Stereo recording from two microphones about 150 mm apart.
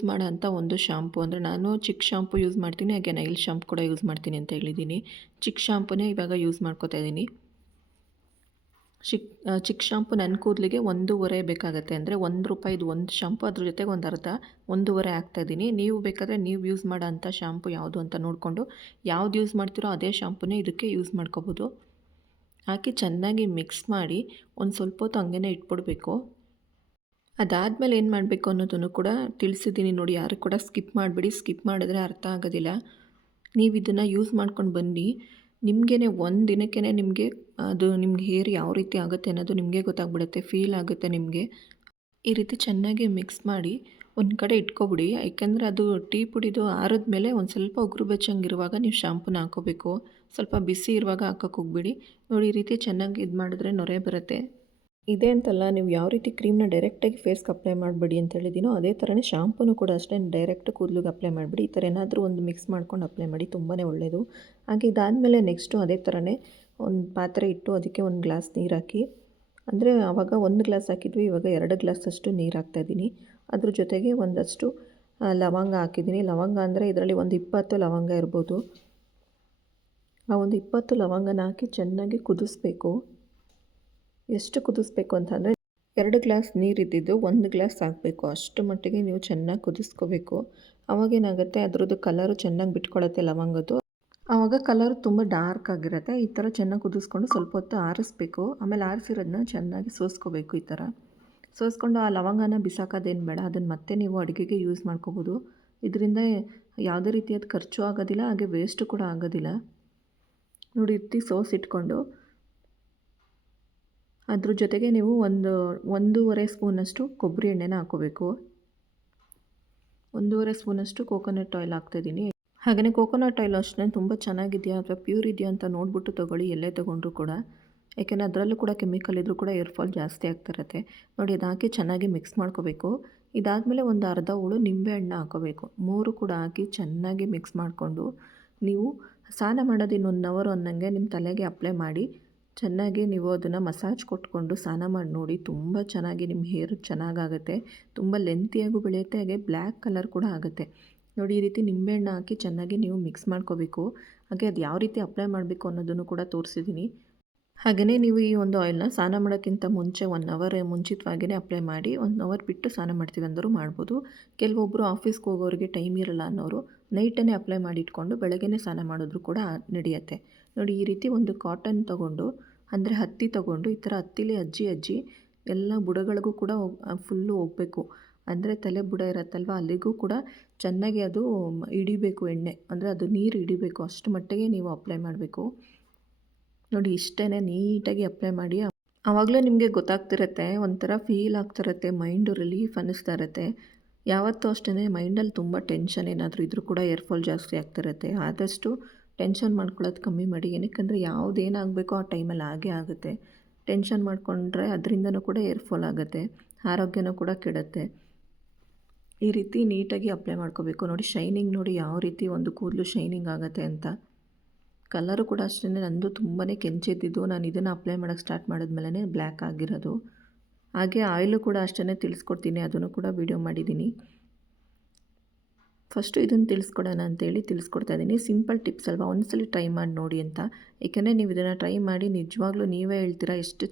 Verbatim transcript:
ಮಾಡೋಂಥ ಒಂದು ಶಾಂಪು. ಅಂದರೆ ನಾನು ಚಿಕ್ಕ ಶಾಂಪು ಯೂಸ್ ಮಾಡ್ತೀನಿ, ಹಾಗೆ ನೈಲ್ ಶಾಂಪು ಕೂಡ ಯೂಸ್ ಮಾಡ್ತೀನಿ ಅಂತ ಹೇಳಿದ್ದೀನಿ. ಚಿಕ್ಕ ಶಾಂಪುನೇ ಇವಾಗ ಯೂಸ್ ಮಾಡ್ಕೋತಾ ಇದ್ದೀನಿ. ಚಿಕ್ಕ ಚಿಕ್ಕ ಶಾಂಪು ನನ್ನ ಕೂದಲಿಗೆ ಒಂದೂವರೆ ಬೇಕಾಗುತ್ತೆ. ಅಂದರೆ ಒಂದು ರೂಪಾಯಿದು ಒಂದು ಶಾಂಪು, ಅದ್ರ ಜೊತೆಗೆ ಒಂದು ಅರ್ಧ ಒಂದೂವರೆ ಹಾಕ್ತಾಯಿದ್ದೀನಿ. ನೀವು ಬೇಕಾದರೆ ನೀವು ಯೂಸ್ ಮಾಡೋ ಅಂಥ ಶಾಂಪು ಯಾವುದು ಅಂತ ನೋಡಿಕೊಂಡು ಯಾವ್ದು ಯೂಸ್ ಮಾಡ್ತೀರೋ ಅದೇ ಶಾಂಪುನೇ ಇದಕ್ಕೆ ಯೂಸ್ ಮಾಡ್ಕೋಬೋದು. ಹಾಕಿ ಚೆನ್ನಾಗಿ ಮಿಕ್ಸ್ ಮಾಡಿ ಒಂದು ಸ್ವಲ್ಪ ಹೊತ್ತು ಹಂಗೇ ಇಟ್ಬಿಡ್ಬೇಕು. ಅದಾದಮೇಲೆ ಏನು ಮಾಡಬೇಕು ಅನ್ನೋದನ್ನು ಕೂಡ ತಿಳಿಸಿದ್ದೀನಿ ನೋಡಿ. ಯಾರು ಕೂಡ ಸ್ಕಿಪ್ ಮಾಡಿಬಿಡಿ, ಸ್ಕಿಪ್ ಮಾಡಿದ್ರೆ ಅರ್ಥ ಆಗೋದಿಲ್ಲ. ನೀವು ಇದನ್ನು ಯೂಸ್ ಮಾಡ್ಕೊಂಡು ಬನ್ನಿ, ನಿಮಗೇ ಒಂದು ದಿನಕ್ಕೇ ನಿಮಗೆ ಅದು ನಿಮ್ಗೆ ಹೇರ್ ಯಾವ ರೀತಿ ಆಗುತ್ತೆ ಅನ್ನೋದು ನಿಮಗೆ ಗೊತ್ತಾಗ್ಬಿಡುತ್ತೆ, ಫೀಲ್ ಆಗುತ್ತೆ ನಿಮಗೆ. ಈ ರೀತಿ ಚೆನ್ನಾಗಿ ಮಿಕ್ಸ್ ಮಾಡಿ ಒಂದು ಕಡೆ ಇಟ್ಕೊಬಿಡಿ. ಯಾಕೆಂದರೆ ಅದು ಟೀ ಪುಡಿದು ಆರಿದ್ಮೇಲೆ ಒಂದು ಸ್ವಲ್ಪ ಉಗುರು ಬೆಚ್ಚಂಗಿರುವಾಗ ನೀವು ಶಾಂಪೂನ ಹಾಕೋಬೇಕು. ಸ್ವಲ್ಪ ಬಿಸಿ ಇರುವಾಗ ಹಾಕೋಕ್ಕೆ ಹೋಗ್ಬಿಡಿ. ನೋಡಿ ಈ ರೀತಿ ಚೆನ್ನಾಗಿ ಇದು ಮಾಡಿದ್ರೆ ನೊರೆ ಬರುತ್ತೆ. ಇದೇ ಅಂತಲ್ಲ, ನೀವು ಯಾವ ರೀತಿ ಕ್ರೀಮ್ನ ಡೈರೆಕ್ಟಾಗಿ ಫೇಸ್ಗೆ ಅಪ್ಲೈ ಮಾಡಬೇಡಿ ಅಂತ ಹೇಳಿದ್ದೀನೋ ಅದೇ ಥರನೇ ಶಾಂಪೂನು ಕೂಡ ಅಷ್ಟೇ ಡೈರೆಕ್ಟ್ ಕೂದಲಿಗೆ ಅಪ್ಲೈ ಮಾಡಿಬಿಡಿ. ಈ ಥರ ಏನಾದರೂ ಒಂದು ಮಿಕ್ಸ್ ಮಾಡ್ಕೊಂಡು ಅಪ್ಲೈ ಮಾಡಿ, ತುಂಬಾ ಒಳ್ಳೆಯದು. ಹಾಗೆ ಇದಾದಮೇಲೆ ನೆಕ್ಸ್ಟು ಅದೇ ಥರನೇ ಒಂದು ಪಾತ್ರೆ ಇಟ್ಟು ಅದಕ್ಕೆ ಒಂದು ಗ್ಲಾಸ್ ನೀರು ಹಾಕಿ, ಅಂದರೆ ಆವಾಗ ಒಂದು ಗ್ಲಾಸ್ ಹಾಕಿದ್ವಿ, ಇವಾಗ ಎರಡು ಗ್ಲಾಸ್ ಅಷ್ಟು ನೀರು ಹಾಕ್ತಾಯಿದ್ದೀನಿ. ಅದ್ರ ಜೊತೆಗೆ ಒಂದಷ್ಟು ಲವಂಗ ಹಾಕಿದ್ದೀನಿ. ಲವಂಗ ಅಂದರೆ ಇದರಲ್ಲಿ ಒಂದು ಇಪ್ಪತ್ತು ಲವಂಗ ಇರ್ಬೋದು. ಆ ಒಂದು ಇಪ್ಪತ್ತು ಲವಂಗನ ಹಾಕಿ ಚೆನ್ನಾಗಿ ಕುದಿಸ್ಬೇಕು. ಎಷ್ಟು ಕುದಿಸ್ಬೇಕು ಅಂತಂದರೆ ಎರಡು ಗ್ಲಾಸ್ ನೀರಿದ್ದಿದ್ದು ಒಂದು ಗ್ಲಾಸ್ ಹಾಕಬೇಕು, ಅಷ್ಟು ಮಟ್ಟಿಗೆ ನೀವು ಚೆನ್ನಾಗಿ ಕುದಿಸ್ಕೋಬೇಕು. ಆವಾಗೇನಾಗುತ್ತೆ, ಅದರದ್ದು ಕಲರು ಚೆನ್ನಾಗಿ ಬಿಟ್ಕೊಳ್ಳುತ್ತೆ ಲವಂಗದ್ದು. ಆವಾಗ ಕಲರ್ ತುಂಬ ಡಾರ್ಕ್ ಆಗಿರುತ್ತೆ. ಈ ಥರ ಚೆನ್ನಾಗಿ ಕುದಿಸ್ಕೊಂಡು ಸ್ವಲ್ಪ ಹೊತ್ತು ಆರಿಸ್ಬೇಕು. ಆಮೇಲೆ ಆರಿಸಿರೋದನ್ನ ಚೆನ್ನಾಗಿ ಸೋಸ್ಕೋಬೇಕು. ಈ ಥರ ಸೋಸ್ಕೊಂಡು ಆ ಲವಂಗನ ಬಿಸಾಕೋದೇನು ಬೇಡ, ಅದನ್ನು ಮತ್ತೆ ನೀವು ಅಡುಗೆಗೆ ಯೂಸ್ ಮಾಡ್ಕೋಬೋದು. ಇದರಿಂದ ಯಾವುದೇ ರೀತಿಯಾದ ಖರ್ಚು ಆಗೋದಿಲ್ಲ, ಹಾಗೆ ವೇಸ್ಟು ಕೂಡ ಆಗೋದಿಲ್ಲ. ನೋಡಿ ಇರ್ತಿ ಸೋಸ್ ಇಟ್ಕೊಂಡು ಅದ್ರ ಜೊತೆಗೆ ನೀವು ಒಂದು ಒಂದೂವರೆ ಸ್ಪೂನಷ್ಟು ಕೊಬ್ಬರಿ ಎಣ್ಣೆನ ಹಾಕೋಬೇಕು. ಒಂದೂವರೆ ಸ್ಪೂನಷ್ಟು ಕೋಕೋನಟ್ ಆಯಿಲ್ ಹಾಕ್ತಾಯಿದ್ದೀನಿ. ಹಾಗೆಯೇ ಕೋಕೋನಟ್ ಆಯಿಲ್ ಅಷ್ಟೇ ತುಂಬ ಚೆನ್ನಾಗಿದೆಯಾ ಅಥವಾ ಪ್ಯೂರ್ ಇದೆಯಾ ಅಂತ ನೋಡಿಬಿಟ್ಟು ತೊಗೊಳ್ಳಿ, ಎಲ್ಲೇ ತೊಗೊಂಡ್ರು ಕೂಡ. ಯಾಕೆಂದರೆ ಅದರಲ್ಲೂ ಕೂಡ ಕೆಮಿಕಲ್ ಇದ್ದರೂ ಕೂಡ ಏರ್ ಫಾಲ್ ಜಾಸ್ತಿ ಆಗ್ತಿರುತ್ತೆ. ನೋಡಿ ಅದು ಹಾಕಿ ಚೆನ್ನಾಗಿ ಮಿಕ್ಸ್ ಮಾಡ್ಕೋಬೇಕು. ಇದಾದಮೇಲೆ ಒಂದು ಅರ್ಧ ಹೋಳು ನಿಂಬೆ ಹಣ್ಣು ಹಾಕೋಬೇಕು. ಮೂರು ಕೂಡ ಹಾಕಿ ಚೆನ್ನಾಗಿ ಮಿಕ್ಸ್ ಮಾಡಿಕೊಂಡು ನೀವು ಸ್ನಾನ ಮಾಡೋದು ಇನ್ನೊಂದು ಅವರ್ ಅನ್ನಂಗೆ ನಿಮ್ಮ ತಲೆಗೆ ಅಪ್ಲೈ ಮಾಡಿ ಚೆನ್ನಾಗಿ ನೀವು ಅದನ್ನು ಮಸಾಜ್ ಕೊಟ್ಕೊಂಡು ಸ್ನಾನ ಮಾಡಿ ನೋಡಿ. ತುಂಬ ಚೆನ್ನಾಗಿ ನಿಮ್ಮ ಹೇರ್ ಚೆನ್ನಾಗಾಗುತ್ತೆ, ತುಂಬ ಲೆಂತಿಯಾಗೂ ಬೆಳೆಯುತ್ತೆ, ಹಾಗೆ ಬ್ಲ್ಯಾಕ್ ಕಲರ್ ಕೂಡ ಆಗುತ್ತೆ. ನೋಡಿ ಈ ರೀತಿ ನಿಂಬೆಹಣ್ಣು ಹಾಕಿ ಚೆನ್ನಾಗಿ ನೀವು ಮಿಕ್ಸ್ ಮಾಡ್ಕೋಬೇಕು. ಹಾಗೆ ಅದು ಯಾವ ರೀತಿ ಅಪ್ಲೈ ಮಾಡಬೇಕು ಅನ್ನೋದನ್ನು ಕೂಡ ತೋರಿಸಿದ್ದೀನಿ. ಹಾಗೆಯೇ ನೀವು ಈ ಒಂದು ಆಯಿಲ್ನ ಸ್ನಾನ ಮಾಡೋಕ್ಕಿಂತ ಮುಂಚೆ ಒನ್ ಅವರ್ ಮುಂಚಿತವಾಗಿಯೇ ಅಪ್ಲೈ ಮಾಡಿ ಒನ್ ಅವರ್ ಬಿಟ್ಟು ಸ್ನಾನ ಮಾಡ್ತೀವಿ ಅಂದರೂ ಮಾಡ್ಬೋದು. ಕೆಲವೊಬ್ಬರು ಆಫೀಸ್ಗೆ ಹೋಗೋರಿಗೆ ಟೈಮ್ ಇರಲ್ಲ ಅನ್ನೋರು ನೈಟನ್ನೇ ಅಪ್ಲೈ ಮಾಡಿ ಇಟ್ಕೊಂಡು ಬೆಳಗ್ಗೆನೇ ಸ್ನಾನ ಮಾಡಿದ್ರು ಕೂಡ ನಡೆಯುತ್ತೆ. ನೋಡಿ ಈ ರೀತಿ ಒಂದು ಕಾಟನ್ ತೊಗೊಂಡು, ಅಂದರೆ ಹತ್ತಿ ತೊಗೊಂಡು ಈ ಥರ ಹತ್ತಿಲಿ ಅಜ್ಜಿ ಅಜ್ಜಿ ಎಲ್ಲ ಬುಡಗಳಿಗೂ ಕೂಡ ಫುಲ್ಲು ಹೋಗಬೇಕು. ಅಂದರೆ ತಲೆ ಬುಡ ಇರುತ್ತಲ್ವ ಅಲ್ಲಿಗೂ ಕೂಡ ಚೆನ್ನಾಗಿ ಅದು ಹಿಡಿಬೇಕು ಎಣ್ಣೆ, ಅಂದರೆ ಅದು ನೀರು ಹಿಡಿಬೇಕು, ಅಷ್ಟು ಮಟ್ಟಿಗೆ ನೀವು ಅಪ್ಲೈ ಮಾಡಬೇಕು. ನೋಡಿ ಇಷ್ಟೇ ನೀಟಾಗಿ ಅಪ್ಲೈ ಮಾಡಿ. ಆವಾಗಲೇ ನಿಮಗೆ ಗೊತ್ತಾಗ್ತಿರುತ್ತೆ, ಒಂಥರ ಫೀಲ್ ಆಗ್ತಿರುತ್ತೆ, ಮೈಂಡು ರಿಲೀಫ್ ಅನ್ನಿಸ್ತಾ ಇರುತ್ತೆ. ಯಾವತ್ತೂ ಅಷ್ಟೇ ಮೈಂಡಲ್ಲಿ ತುಂಬ ಟೆನ್ಷನ್ ಏನಾದರೂ ಇದ್ರೂ ಕೂಡ ಏರ್ ಫಾಲ್ ಜಾಸ್ತಿ ಆಗ್ತಿರುತ್ತೆ. ಆದಷ್ಟು ಟೆನ್ಷನ್ ಮಾಡ್ಕೊಳ್ಳೋದು ಕಮ್ಮಿ ಮಾಡಿ. ಏನಕ್ಕೆಂದರೆ ಯಾವುದೇನಾಗಬೇಕೋ ಆ ಟೈಮಲ್ಲಿ ಆಗೇ ಆಗುತ್ತೆ. ಟೆನ್ಷನ್ ಮಾಡಿಕೊಂಡ್ರೆ ಅದರಿಂದನೂ ಕೂಡ ಏರ್ ಫಾಲ್ ಆಗುತ್ತೆ, ಆರೋಗ್ಯನೂ ಕೂಡ ಕೆಡುತ್ತೆ. ಈ ರೀತಿ ನೀಟಾಗಿ ಅಪ್ಲೈ ಮಾಡ್ಕೋಬೇಕು. ನೋಡಿ ಶೈನಿಂಗ್ ನೋಡಿ ಯಾವ ರೀತಿ ಒಂದು ಕೂದಲು ಶೈನಿಂಗ್ ಆಗುತ್ತೆ ಅಂತ. ಕಲರು ಕೂಡ ಅಷ್ಟೇ, ನಂದು ತುಂಬಾ ಕೆಂಚಿದ್ದಿದ್ದು, ನಾನು ಇದನ್ನು ಅಪ್ಲೈ ಮಾಡೋಕ್ಕೆ ಸ್ಟಾರ್ಟ್ ಮಾಡಿದ್ಮೇಲೆ ಬ್ಲ್ಯಾಕ್ ಆಗಿರೋದು. ಹಾಗೆ ಆಯಿಲು ಕೂಡ ಅಷ್ಟೇ ತಿಳಿಸ್ಕೊಡ್ತೀನಿ, ಅದನ್ನು ಕೂಡ ವೀಡಿಯೋ ಮಾಡಿದ್ದೀನಿ. ಫಸ್ಟು ಇದನ್ನು ತಿಳಿಸ್ಕೊಡೋಣ ಅಂತೇಳಿ ತಿಳಿಸ್ಕೊಡ್ತಾ ಇದ್ದೀನಿ. ಸಿಂಪಲ್ ಟಿಪ್ಸ್ ಅಲ್ವಾ, ಒಂದ್ಸಲ ಟ್ರೈ ಮಾಡಿ ನೋಡಿ ಅಂತ. ಏಕೆಂದರೆ ನೀವು ಇದನ್ನು ಟ್ರೈ ಮಾಡಿ ನಿಜವಾಗ್ಲೂ ನೀವೇ ಹೇಳ್ತೀರಾ ಎಷ್ಟು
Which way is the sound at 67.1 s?
30° right (ahead or behind).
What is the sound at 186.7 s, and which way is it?
Speech, 25° right (ahead or behind).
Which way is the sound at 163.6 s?
30° right (ahead or behind).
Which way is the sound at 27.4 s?
35° right (ahead or behind).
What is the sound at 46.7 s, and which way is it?
Speech, 35° right (ahead or behind).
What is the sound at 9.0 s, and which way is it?
Speech, 25° right (ahead or behind).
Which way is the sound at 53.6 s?
40° right (ahead or behind).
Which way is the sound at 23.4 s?
30° right (ahead or behind).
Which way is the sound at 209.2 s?
20° right (ahead or behind).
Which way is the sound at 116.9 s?
30° right (ahead or behind).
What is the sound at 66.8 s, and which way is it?
A woman's voice, 20° right (ahead or behind).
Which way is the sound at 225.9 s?
25° right (ahead or behind).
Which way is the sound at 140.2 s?
25° right (ahead or behind).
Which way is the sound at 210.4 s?
20° right (ahead or behind).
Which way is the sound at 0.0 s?
30° right (ahead or behind).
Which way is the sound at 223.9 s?
10° right (ahead or behind).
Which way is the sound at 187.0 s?
30° right (ahead or behind).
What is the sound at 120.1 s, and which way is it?
Speech, 25° right (ahead or behind).